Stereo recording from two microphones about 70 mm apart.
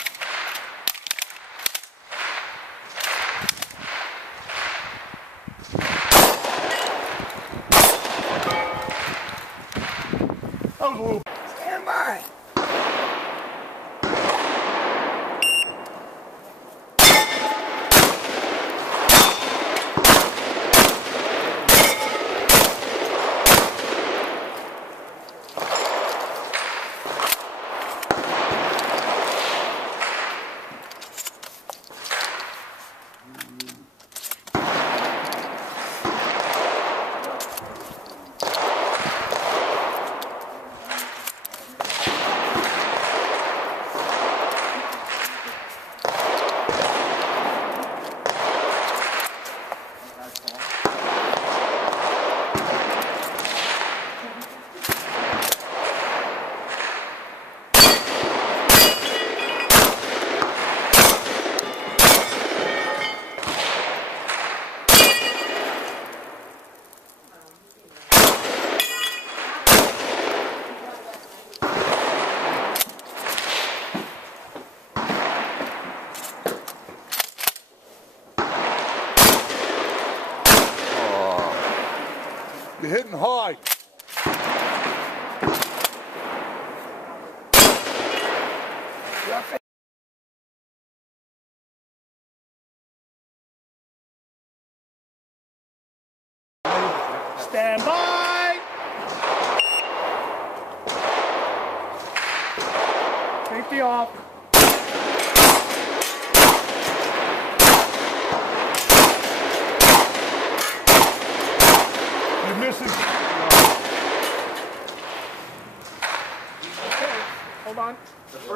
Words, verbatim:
Oh. Stand by. You're hitting hard. Stand by. Safety off. Missing. Okay, hold on.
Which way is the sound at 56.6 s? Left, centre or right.
Right.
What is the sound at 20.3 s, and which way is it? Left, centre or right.
Machine gun, centre.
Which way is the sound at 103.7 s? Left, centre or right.
Right.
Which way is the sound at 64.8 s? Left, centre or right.
Centre.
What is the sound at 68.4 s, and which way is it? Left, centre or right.
Machine gun, centre.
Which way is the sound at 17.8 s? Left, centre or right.
Centre.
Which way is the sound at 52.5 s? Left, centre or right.
Right.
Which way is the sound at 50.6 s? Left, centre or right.
Right.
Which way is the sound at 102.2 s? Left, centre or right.
Right.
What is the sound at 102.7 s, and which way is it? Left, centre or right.
Whip, right.